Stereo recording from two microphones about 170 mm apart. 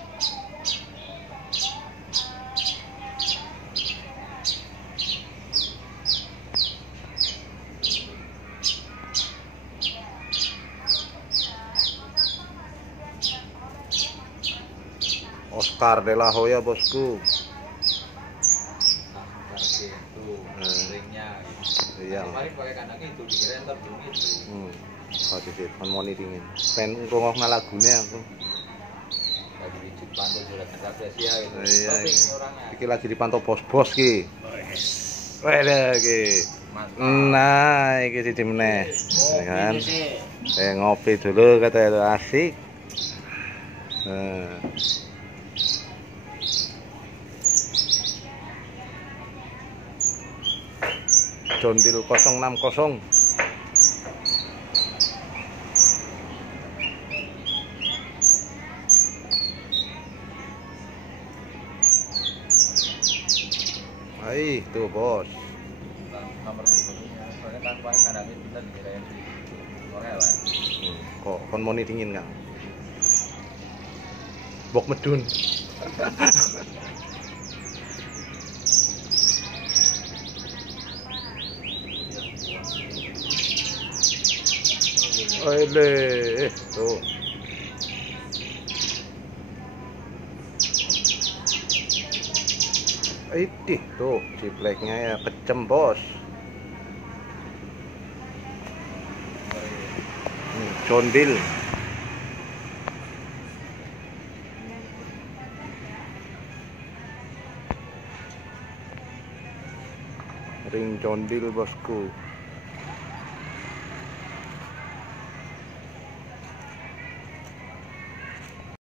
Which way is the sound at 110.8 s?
15° right (ahead or behind).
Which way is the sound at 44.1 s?
10° right (ahead or behind).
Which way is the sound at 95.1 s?
20° right (ahead or behind).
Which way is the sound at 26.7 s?
15° right (ahead or behind).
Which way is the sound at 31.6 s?
15° right (ahead or behind).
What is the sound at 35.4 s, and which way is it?
Speech, 5° right (ahead or behind).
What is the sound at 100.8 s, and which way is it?
Speech, 15° right (ahead or behind).